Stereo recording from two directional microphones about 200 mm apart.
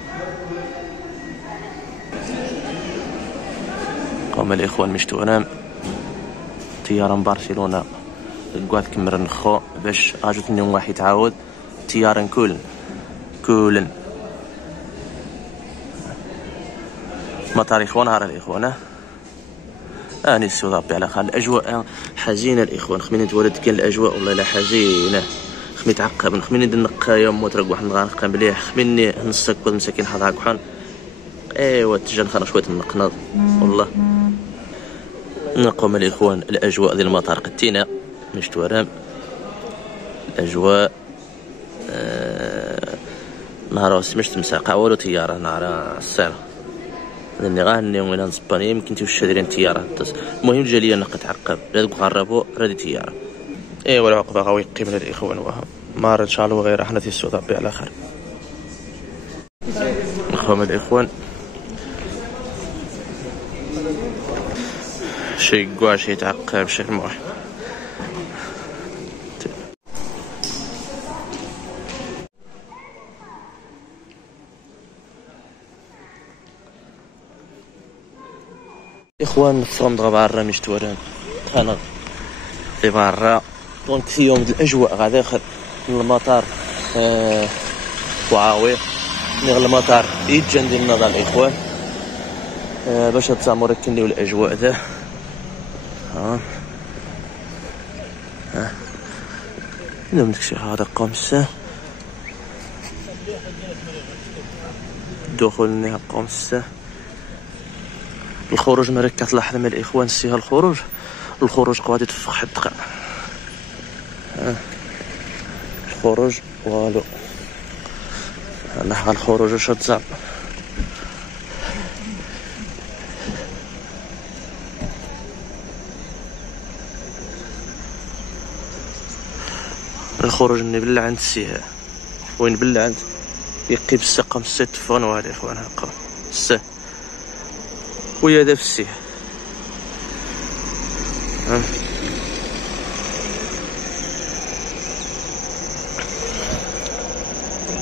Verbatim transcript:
قام الإخوة المشتورين طيارة من برشلونة الكواث كمر نخو باش اجوت اليوم واحد يتعاود طيارة كولن كولن مطار إخوان هار الإخوان اني السودابي على خال الاجواء حزينه الاخوان. خمين نتولد كان الاجواء والله لا حزينه. خمين تعقب خمين ندير نقايه موترك واحد نغرق مليح. خمين نسكب مساكين حضاك وحن ايوا تجا نخرج شويه النقناض والله. نقوم الاخوان الاجواء ديال المطار قتينا مش توارام الاجواء آه نهار مش تمساقع والو طياره نهار الصير لاني غاني وين نصباني يمكن تيوش شادرين طياره. المهم جا ليا نقطع عقب لا تقربوا رادي طياره ايوا العقبه غاوي يقيم الاخوان وها مار ان شاء الله غير احنا في السودابي على خير. نخوم الاخوان شي كواع شي يتعقب شي موح اخوان. نفهم دغا برا مش تواران انا في برا دونك في يوم الاجواء غا داخل المطار آه وعاوي نغ المطار يتجن ديال النظر الاخوان آه باش تسامو ركنيو الاجواء ذا ها ها اليوم داكشي هذا قمصه دخولني قمصه. الخروج مريك كتلاحظ مع الاخوان سيها الخروج الخروج قاعد يتفخ حد دقيقه ها الخروج والو انا حال الخروج واش تزعم الخروج نبلع عند السيها وين بلع عند يقي بالسقه من السيت فون وهذا الاخوان هاكا السه ويا دا في السيه ها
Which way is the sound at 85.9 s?
30° right (ahead or behind).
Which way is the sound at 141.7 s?
60° right (ahead or behind).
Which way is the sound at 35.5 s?
Centre (ahead or behind).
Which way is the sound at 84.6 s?
5° left (ahead or behind).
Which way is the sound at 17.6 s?
15° left (ahead or behind).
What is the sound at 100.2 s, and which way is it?
Speech, 10° left (ahead or behind).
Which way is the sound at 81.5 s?
30° right (ahead or behind).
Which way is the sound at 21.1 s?
10° left (ahead or behind).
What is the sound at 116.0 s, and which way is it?
Speech, 15° left (ahead or behind).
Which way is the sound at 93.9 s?
Centre (ahead or behind).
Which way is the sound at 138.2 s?
10° left (ahead or behind).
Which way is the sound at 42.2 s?
5° left (ahead or behind).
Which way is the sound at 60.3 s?
10° right (ahead or behind).